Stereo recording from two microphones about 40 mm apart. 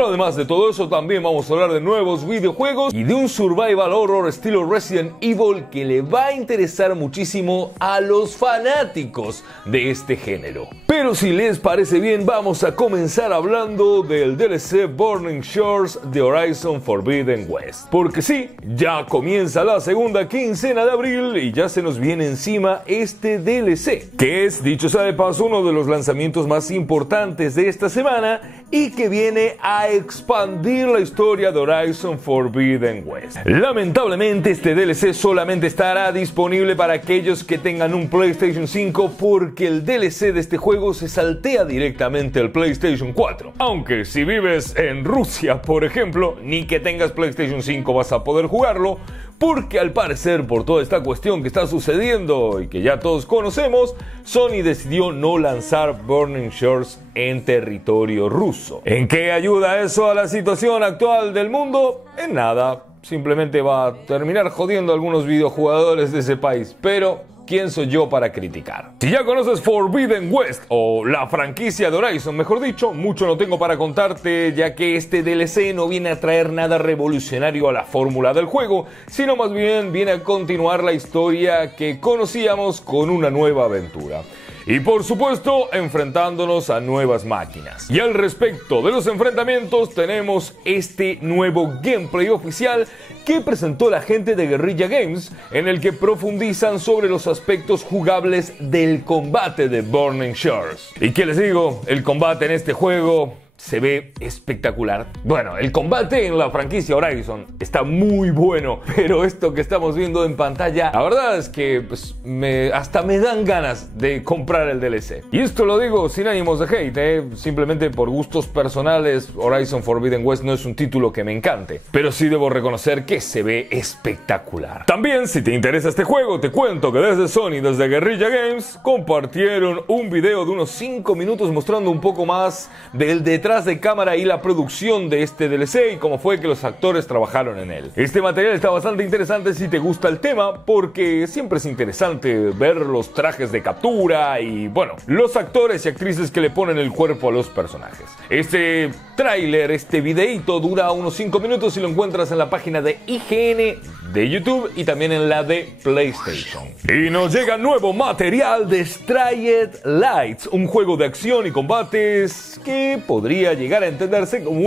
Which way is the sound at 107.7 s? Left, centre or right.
Left.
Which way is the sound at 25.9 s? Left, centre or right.
Centre.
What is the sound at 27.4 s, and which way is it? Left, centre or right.
A man's voice, centre.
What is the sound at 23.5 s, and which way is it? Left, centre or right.
Speech, centre.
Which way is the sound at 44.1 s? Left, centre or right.
Centre.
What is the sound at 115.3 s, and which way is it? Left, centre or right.
Speech, left.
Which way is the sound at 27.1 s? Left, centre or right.
Left.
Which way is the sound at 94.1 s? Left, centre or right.
Centre.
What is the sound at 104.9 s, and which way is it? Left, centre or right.
Speech, centre.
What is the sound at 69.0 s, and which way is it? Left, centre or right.
Speech, centre.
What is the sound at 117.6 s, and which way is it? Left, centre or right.
Speech, left.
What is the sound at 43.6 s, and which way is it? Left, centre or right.
A man's voice, left.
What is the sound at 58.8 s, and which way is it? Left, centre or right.
Speech, centre.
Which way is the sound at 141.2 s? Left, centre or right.
Left.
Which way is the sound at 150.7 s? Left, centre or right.
Left.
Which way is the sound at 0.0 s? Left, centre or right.
Centre.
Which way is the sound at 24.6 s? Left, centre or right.
Left.